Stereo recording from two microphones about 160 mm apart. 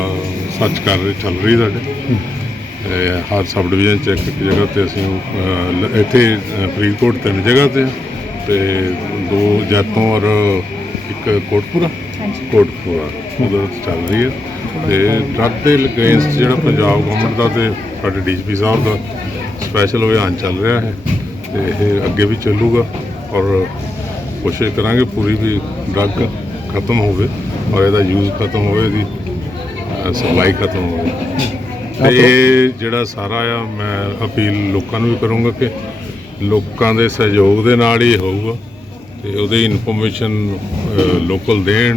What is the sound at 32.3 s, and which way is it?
Speech, 15° right (ahead or behind).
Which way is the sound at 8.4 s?
20° right (ahead or behind).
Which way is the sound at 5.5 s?
20° right (ahead or behind).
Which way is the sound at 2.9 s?
20° right (ahead or behind).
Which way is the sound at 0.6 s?
15° right (ahead or behind).